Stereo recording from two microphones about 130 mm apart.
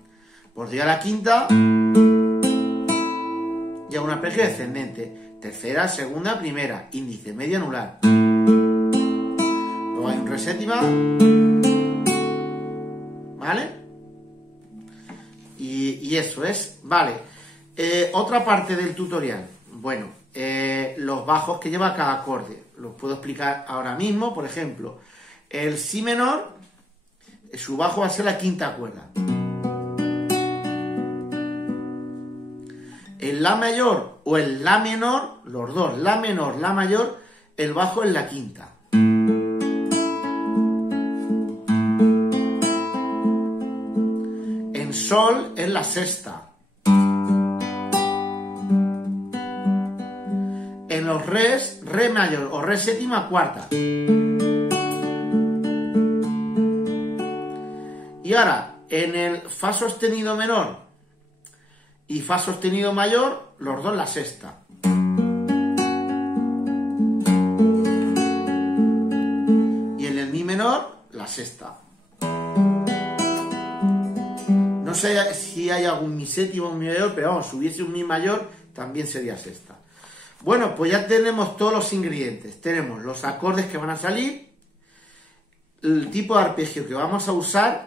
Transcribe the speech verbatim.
Por llegar a la quinta, ya un arpegio descendente. Tercera, segunda, primera, índice, medio, anular. Luego hay un re séptima. ¿Vale? Y, y eso es. Vale. Eh, otra parte del tutorial. Bueno, eh, los bajos que lleva cada acorde. Los puedo explicar ahora mismo. Por ejemplo, el si menor, su bajo va a ser la quinta cuerda. El la mayor o el la menor, los dos, la menor, la mayor, el bajo es la quinta. En sol es la sexta. En los res, re mayor o re séptima, cuarta. Y ahora, en el fa sostenido menor y fa sostenido mayor, los dos la sexta. Y en el mi menor, la sexta. No sé si hay algún mi séptimo o mi mayor, pero vamos, si hubiese un mi mayor, también sería sexta. Bueno, pues ya tenemos todos los ingredientes. Tenemos los acordes que van a salir, el tipo de arpegio que vamos a usar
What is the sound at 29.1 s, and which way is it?
Guitar, 20° left (ahead or behind).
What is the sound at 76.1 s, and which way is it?
A man's voice, 15° left (ahead or behind).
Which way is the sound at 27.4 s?
10° left (ahead or behind).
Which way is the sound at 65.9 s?
25° left (ahead or behind).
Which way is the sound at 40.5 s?
20° left (ahead or behind).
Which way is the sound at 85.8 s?
10° left (ahead or behind).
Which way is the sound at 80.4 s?
10° left (ahead or behind).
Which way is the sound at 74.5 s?
5° left (ahead or behind).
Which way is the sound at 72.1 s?
20° left (ahead or behind).